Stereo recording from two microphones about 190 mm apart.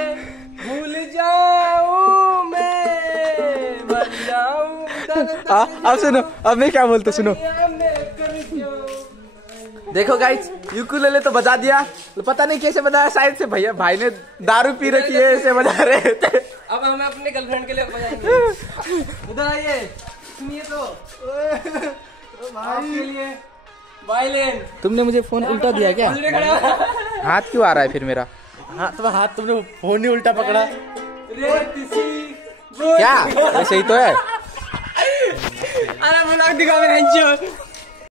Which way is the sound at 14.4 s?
5° left (ahead or behind).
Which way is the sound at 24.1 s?
25° right (ahead or behind).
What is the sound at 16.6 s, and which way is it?
A man's voice, 60° right (ahead or behind).